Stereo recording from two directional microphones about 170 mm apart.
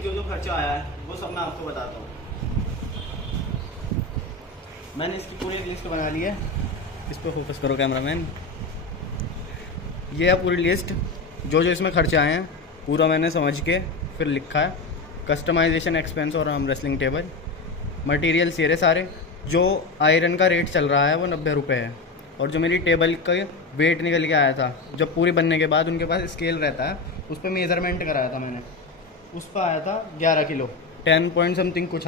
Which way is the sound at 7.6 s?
90° left.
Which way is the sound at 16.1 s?
90° left.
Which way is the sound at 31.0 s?
90° left.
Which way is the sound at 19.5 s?
80° left.